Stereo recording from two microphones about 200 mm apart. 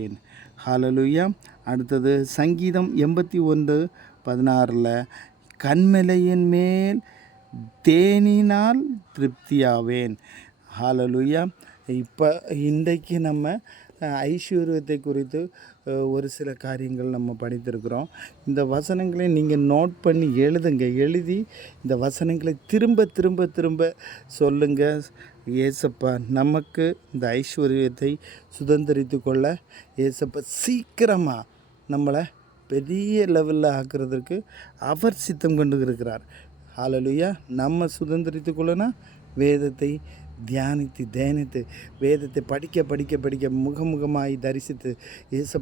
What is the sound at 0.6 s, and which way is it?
Speech, 55° right (ahead or behind).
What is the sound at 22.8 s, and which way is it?
A man's voice, 45° right (ahead or behind).